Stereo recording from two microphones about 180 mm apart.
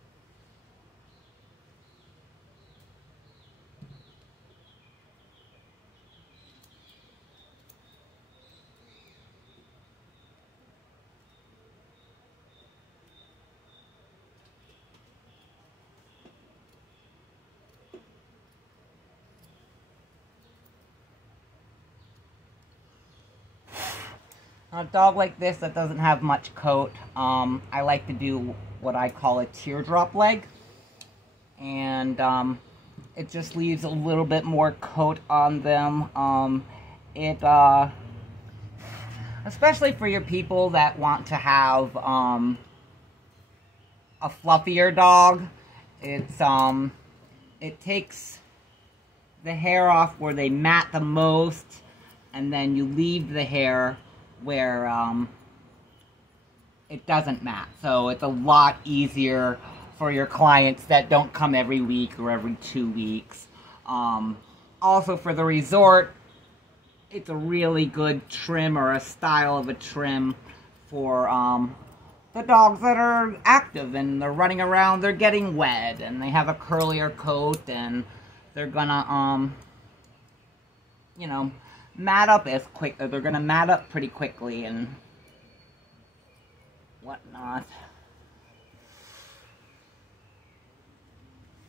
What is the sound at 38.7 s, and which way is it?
Vehicle, 15° right (ahead or behind).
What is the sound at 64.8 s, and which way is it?
Speech, 15° right (ahead or behind).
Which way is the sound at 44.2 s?
10° right (ahead or behind).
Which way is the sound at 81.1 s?
20° right (ahead or behind).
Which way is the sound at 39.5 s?
15° right (ahead or behind).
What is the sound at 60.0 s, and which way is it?
Speech, 10° right (ahead or behind).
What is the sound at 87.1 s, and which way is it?
A man's voice, 5° right (ahead or behind).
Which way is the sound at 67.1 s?
10° right (ahead or behind).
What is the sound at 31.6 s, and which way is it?
Speech, 15° right (ahead or behind).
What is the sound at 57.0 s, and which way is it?
Speech, 5° right (ahead or behind).